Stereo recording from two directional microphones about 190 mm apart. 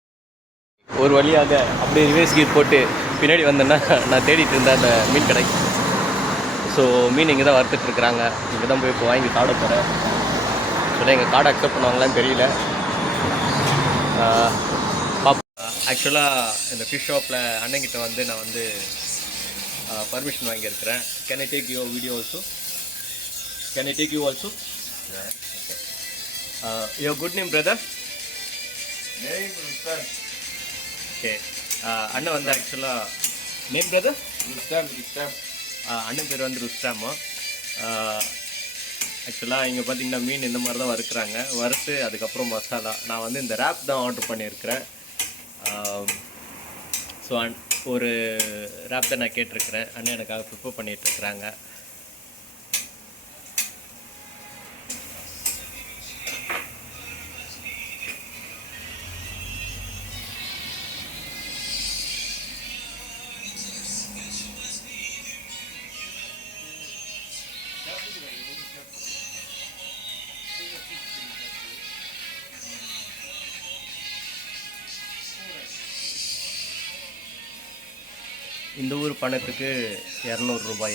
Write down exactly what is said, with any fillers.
ஒரு வழியாக அப்படியே ரிவர்ஸ் கீர் போட்டு பின்னாடி வந்தேன்னா நான் தேடிட்டு இருந்தேன் அந்த மீன் கடை. ஸோ மீன் இங்கே தான் வறுத்துட்ருக்குறாங்க. இங்கே தான் போய் இப்போ வாங்கி சாப்பிட போகிறேன். சொல்ல எங்கள் கார்டை அக்செப்ட் பண்ணுவாங்களான்னு தெரியல. பாப்பா ஆக்சுவலாக இந்த ஃபிஷ் ஷாப்பில் அண்ணங்கிட்ட வந்து நான் வந்து பர்மிஷன் வாங்கியிருக்கிறேன். Can I take your video also? Can I take you also? Your good name brother? Okay. அண்ணன் வந்து ஆக்சுவலாக நேம் பிரதர் ருஸ்டாம். ருஸ்டாம் அண்ணன் பேர் வந்து ருஸ்டாமா. ஆக்சுவலாக இங்கே பார்த்தீங்கன்னா மீன் இந்த மாதிரி தான் வறுக்கிறாங்க. வறுத்து அதுக்கப்புறம் மசாலா. நான் வந்து இந்த ரேப் தான் ஆர்டர் பண்ணியிருக்கிறேன். ஸோ அன் ஒரு ரேப் தான் நான் கேட்டிருக்கிறேன். அண்ணன் எனக்காக ப்ரிப்பேர் பண்ணிகிட்ருக்குறாங்க. இந்த ஊர் பணத்துக்கு இரநூறு ரூபாய்.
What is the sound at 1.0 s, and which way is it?
Speech, 5° right (ahead or behind).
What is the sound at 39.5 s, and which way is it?
Speech, 20° left (ahead or behind).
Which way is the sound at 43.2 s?
10° left (ahead or behind).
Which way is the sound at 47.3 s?
35° left (ahead or behind).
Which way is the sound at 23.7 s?
25° left (ahead or behind).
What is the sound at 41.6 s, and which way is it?
Speech, 15° left (ahead or behind).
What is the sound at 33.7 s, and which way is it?
Speech, 45° left (ahead or behind).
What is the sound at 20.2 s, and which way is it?
Speech, 5° left (ahead or behind).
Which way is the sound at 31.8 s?
20° left (ahead or behind).